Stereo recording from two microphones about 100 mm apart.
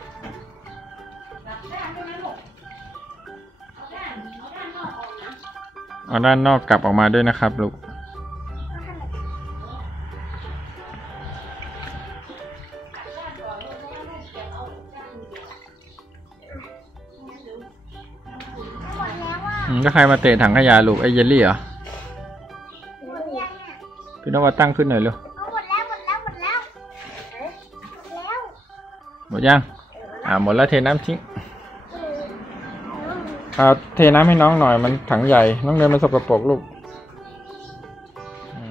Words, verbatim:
เอาด้านนอกกลับออกมาด้วยนะครับลูกก็ใครมาเตะถังขยะลูกไอ้เยลลี่เหรอพี่นวัดตั้งขึ้นหน่อยเร็วหมดแล้วหมดแล้วหมดแล้วหมดยังอ่าหมดแล้วเทน้ำทิ้งเอาเทน้ำให้น้องหน่อยมันถังใหญ่น้องเนยมันสกปรกลูก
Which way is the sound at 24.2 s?
30° right (ahead or behind).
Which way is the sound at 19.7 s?
10° right (ahead or behind).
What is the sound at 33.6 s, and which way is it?
Speech, 20° left (ahead or behind).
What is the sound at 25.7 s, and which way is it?
Children playing, 55° left (ahead or behind).